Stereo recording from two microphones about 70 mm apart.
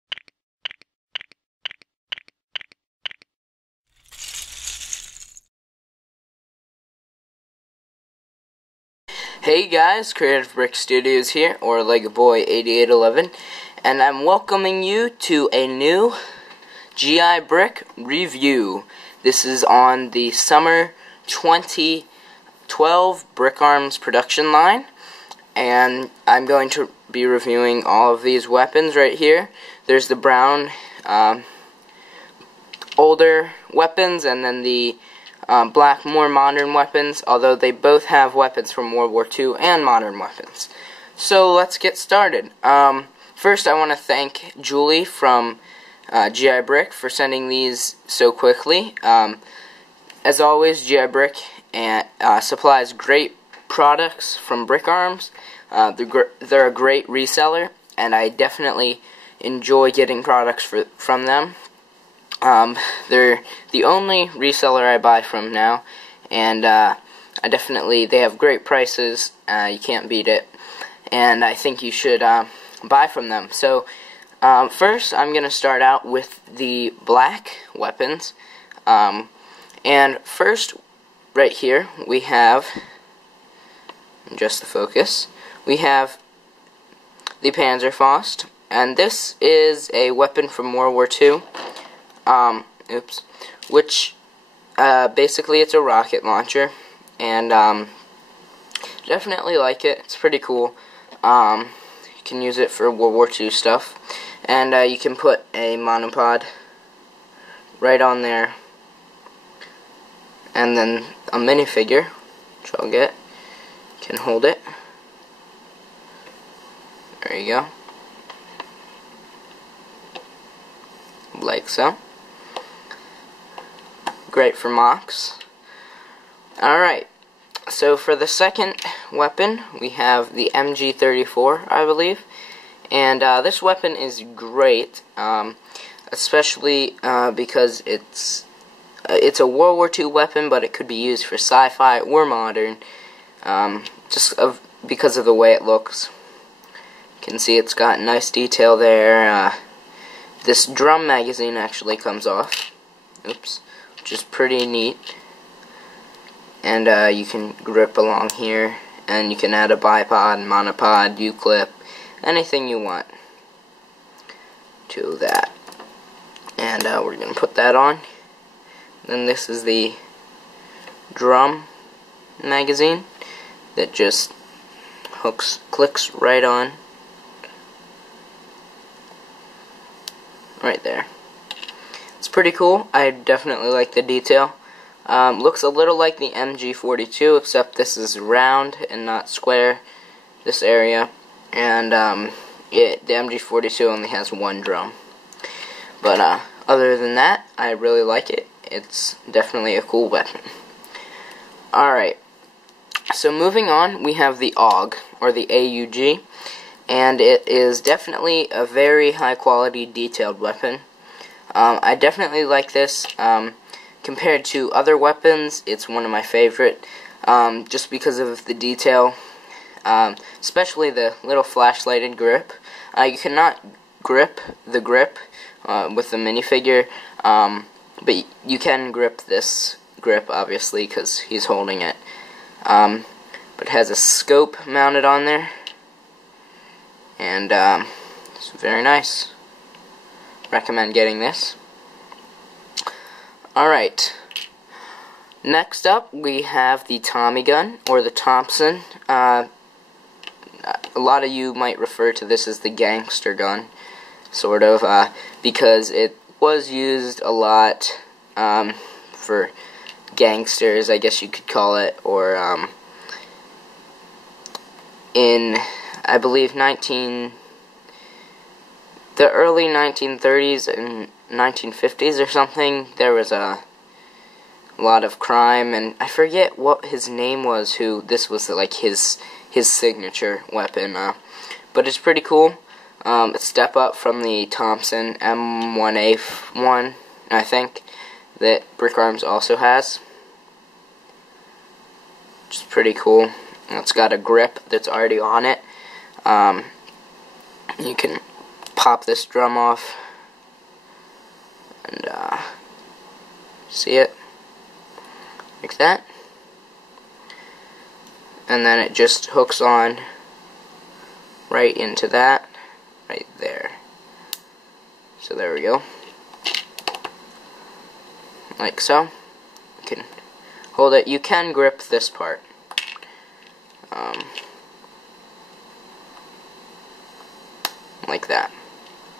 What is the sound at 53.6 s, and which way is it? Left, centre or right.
Speech, centre.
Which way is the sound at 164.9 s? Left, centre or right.
Centre.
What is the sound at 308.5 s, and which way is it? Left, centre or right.
Speech, centre.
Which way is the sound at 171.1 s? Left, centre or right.
Centre.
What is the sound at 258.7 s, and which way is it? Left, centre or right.
Speech, centre.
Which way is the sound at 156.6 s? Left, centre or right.
Centre.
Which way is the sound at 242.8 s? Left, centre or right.
Centre.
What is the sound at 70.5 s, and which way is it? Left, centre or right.
Speech, left.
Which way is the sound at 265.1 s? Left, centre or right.
Centre.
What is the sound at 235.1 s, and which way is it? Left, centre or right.
Speech, centre.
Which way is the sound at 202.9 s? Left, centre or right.
Centre.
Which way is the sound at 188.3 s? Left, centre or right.
Centre.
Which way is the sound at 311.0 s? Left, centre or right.
Centre.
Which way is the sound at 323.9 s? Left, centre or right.
Centre.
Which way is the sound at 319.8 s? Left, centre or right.
Centre.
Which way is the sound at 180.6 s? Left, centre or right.
Centre.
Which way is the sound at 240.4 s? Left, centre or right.
Centre.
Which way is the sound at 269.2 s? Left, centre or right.
Centre.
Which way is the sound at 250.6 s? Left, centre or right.
Centre.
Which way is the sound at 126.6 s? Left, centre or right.
Centre.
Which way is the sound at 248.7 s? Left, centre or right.
Centre.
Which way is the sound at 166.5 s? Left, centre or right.
Centre.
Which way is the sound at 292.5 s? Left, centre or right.
Centre.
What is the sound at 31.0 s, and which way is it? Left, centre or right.
Speech, centre.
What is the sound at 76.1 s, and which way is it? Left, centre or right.
Speech, left.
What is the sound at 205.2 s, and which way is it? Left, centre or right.
Speech, left.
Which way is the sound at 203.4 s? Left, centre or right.
Centre.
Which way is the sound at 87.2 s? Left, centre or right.
Centre.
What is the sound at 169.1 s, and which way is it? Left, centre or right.
Speech, centre.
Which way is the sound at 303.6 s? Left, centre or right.
Centre.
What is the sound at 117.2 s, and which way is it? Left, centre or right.
Speech, centre.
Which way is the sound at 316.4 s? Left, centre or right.
Centre.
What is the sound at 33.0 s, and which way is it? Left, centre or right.
Speech, right.